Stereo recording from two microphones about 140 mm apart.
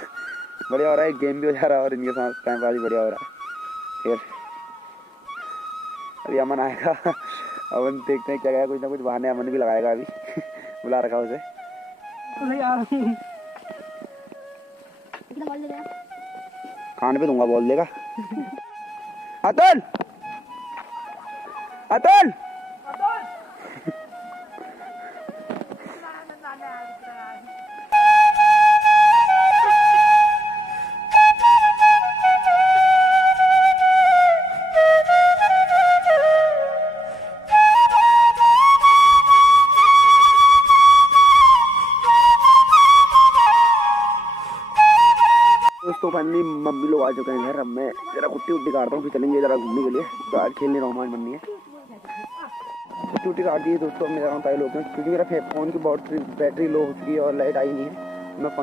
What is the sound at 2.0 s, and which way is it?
Speech, centre (ahead or behind).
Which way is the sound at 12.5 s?
30° right (ahead or behind).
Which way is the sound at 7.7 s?
Centre (ahead or behind).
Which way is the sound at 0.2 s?
Centre (ahead or behind).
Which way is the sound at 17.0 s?
Centre (ahead or behind).